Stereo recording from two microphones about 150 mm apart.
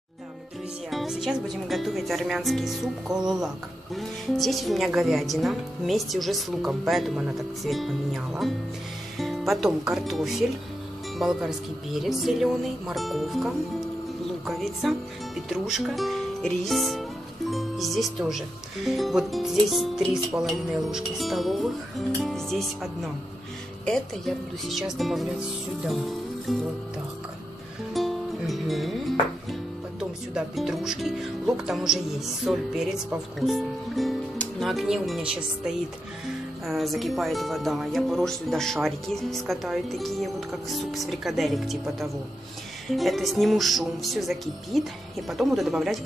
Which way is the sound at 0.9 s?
Centre (ahead or behind).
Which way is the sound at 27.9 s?
Centre (ahead or behind).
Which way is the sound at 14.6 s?
Centre (ahead or behind).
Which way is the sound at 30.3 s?
Centre (ahead or behind).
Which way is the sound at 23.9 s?
Centre (ahead or behind).